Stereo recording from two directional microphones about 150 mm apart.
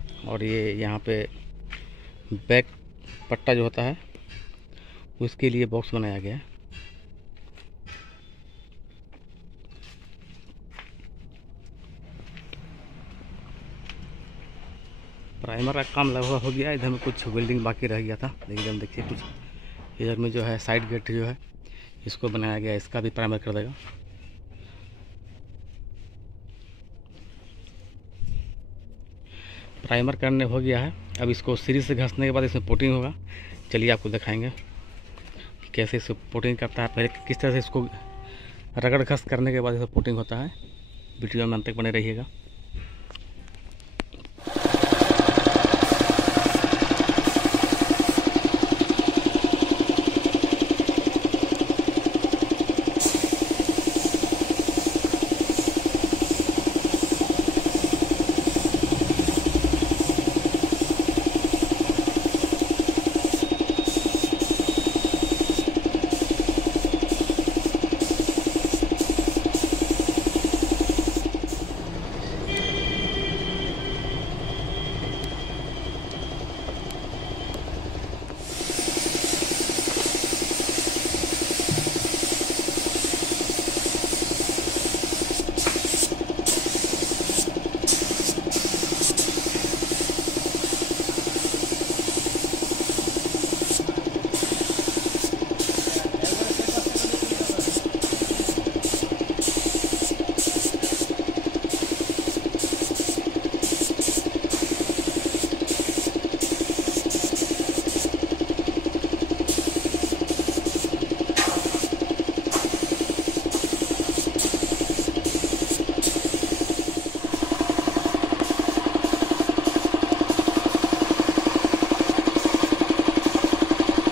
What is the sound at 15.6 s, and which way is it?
A man's voice, 10° right (ahead or behind).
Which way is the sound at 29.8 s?
5° left (ahead or behind).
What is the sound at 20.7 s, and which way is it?
Speech, 20° right (ahead or behind).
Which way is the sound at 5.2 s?
Centre (ahead or behind).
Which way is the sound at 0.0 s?
10° right (ahead or behind).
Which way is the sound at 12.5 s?
20° right (ahead or behind).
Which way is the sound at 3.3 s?
5° left (ahead or behind).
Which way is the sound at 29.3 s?
10° right (ahead or behind).